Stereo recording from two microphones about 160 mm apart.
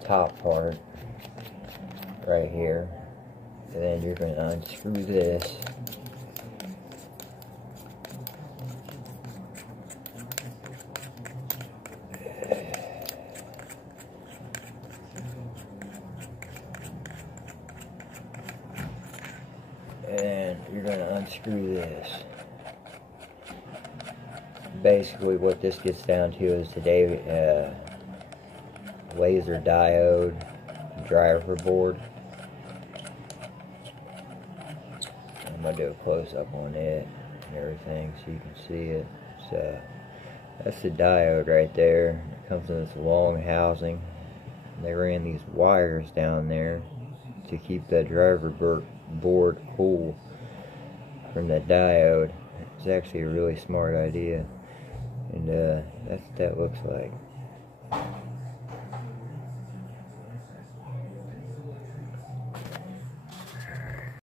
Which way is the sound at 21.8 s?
45° right (ahead or behind).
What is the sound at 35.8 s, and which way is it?
Speech, 45° right (ahead or behind).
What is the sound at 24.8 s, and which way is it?
Speech, 45° right (ahead or behind).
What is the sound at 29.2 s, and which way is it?
Speech, 45° right (ahead or behind).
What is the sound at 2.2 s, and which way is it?
Speech, 40° right (ahead or behind).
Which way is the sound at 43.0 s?
50° right (ahead or behind).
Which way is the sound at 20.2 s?
45° right (ahead or behind).